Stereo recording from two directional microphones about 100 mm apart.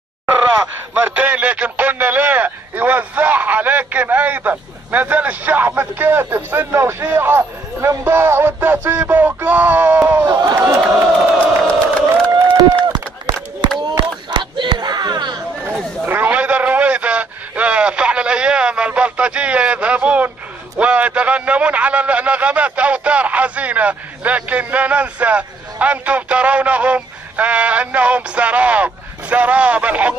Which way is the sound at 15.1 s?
45° right (ahead or behind).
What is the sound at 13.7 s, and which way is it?
Battle cry, 45° right (ahead or behind).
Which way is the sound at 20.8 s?
15° right (ahead or behind).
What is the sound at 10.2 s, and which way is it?
Crowd, 45° right (ahead or behind).